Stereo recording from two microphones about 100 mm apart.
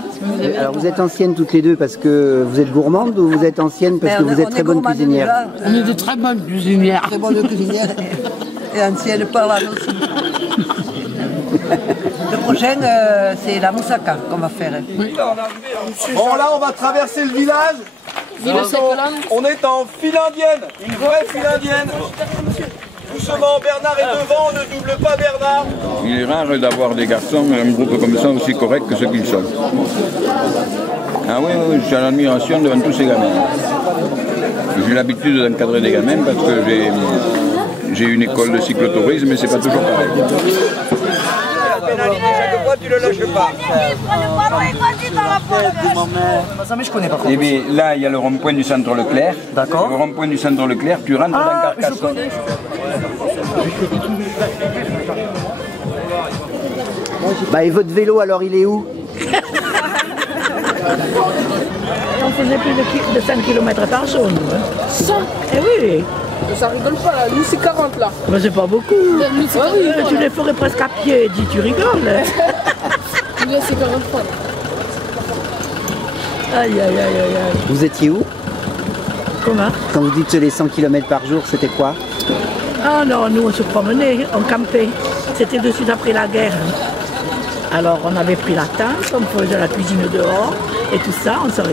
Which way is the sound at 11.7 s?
15° right (ahead or behind).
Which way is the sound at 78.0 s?
Centre (ahead or behind).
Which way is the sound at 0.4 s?
10° right (ahead or behind).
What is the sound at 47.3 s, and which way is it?
A man's voice, 10° right (ahead or behind).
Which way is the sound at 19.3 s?
20° right (ahead or behind).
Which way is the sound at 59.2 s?
Centre (ahead or behind).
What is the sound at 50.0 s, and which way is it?
A man's voice, 10° right (ahead or behind).